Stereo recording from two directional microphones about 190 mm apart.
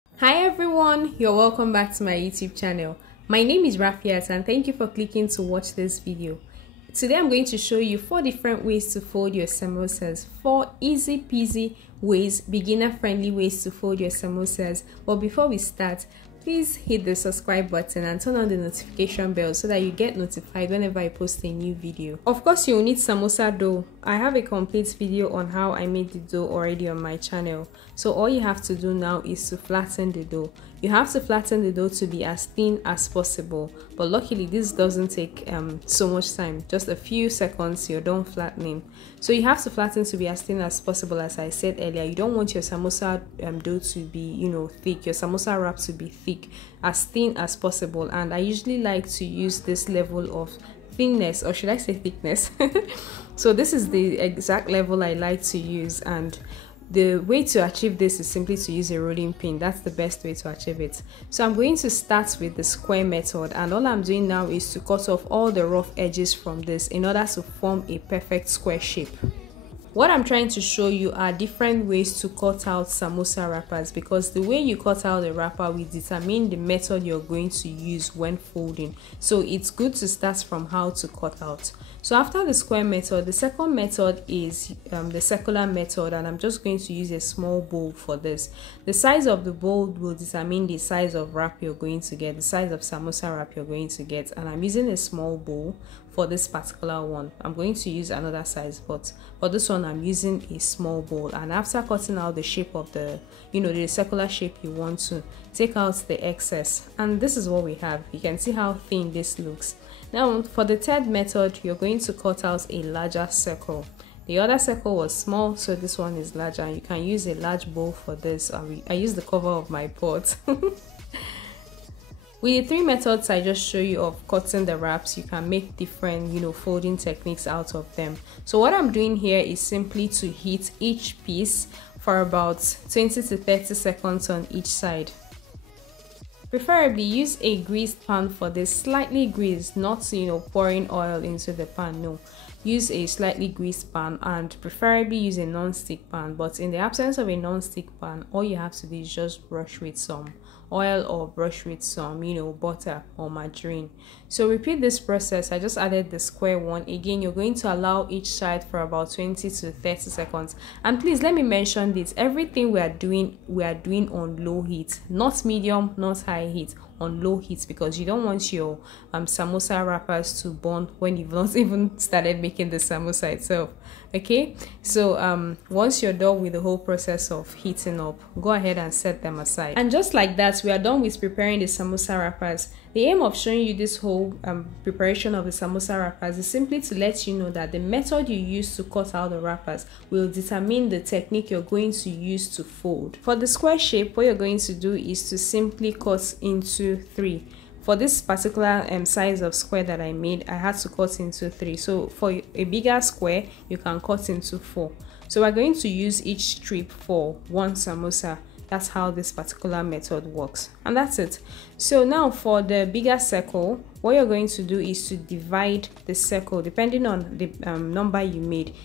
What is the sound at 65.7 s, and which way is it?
Speech, 20° right (ahead or behind).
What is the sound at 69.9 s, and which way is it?
Speech, 30° right (ahead or behind).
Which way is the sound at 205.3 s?
15° right (ahead or behind).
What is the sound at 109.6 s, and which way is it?
Speech, 25° right (ahead or behind).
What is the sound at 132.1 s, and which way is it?
Speech, 20° right (ahead or behind).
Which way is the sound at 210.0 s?
Centre (ahead or behind).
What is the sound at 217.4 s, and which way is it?
A woman's voice, 15° right (ahead or behind).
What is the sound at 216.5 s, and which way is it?
Speech, centre (ahead or behind).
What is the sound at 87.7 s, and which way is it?
A woman's voice, 25° right (ahead or behind).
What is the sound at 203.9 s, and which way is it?
Speech, centre (ahead or behind).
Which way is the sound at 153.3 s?
25° right (ahead or behind).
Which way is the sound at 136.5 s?
30° right (ahead or behind).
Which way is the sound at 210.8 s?
15° right (ahead or behind).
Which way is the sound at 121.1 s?
25° right (ahead or behind).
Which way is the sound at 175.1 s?
20° right (ahead or behind).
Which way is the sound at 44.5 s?
20° right (ahead or behind).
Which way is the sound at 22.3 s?
25° right (ahead or behind).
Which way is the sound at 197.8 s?
15° right (ahead or behind).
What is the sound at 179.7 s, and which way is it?
A woman's voice, 35° right (ahead or behind).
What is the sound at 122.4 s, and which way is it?
Speech, 20° right (ahead or behind).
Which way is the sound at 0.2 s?
45° right (ahead or behind).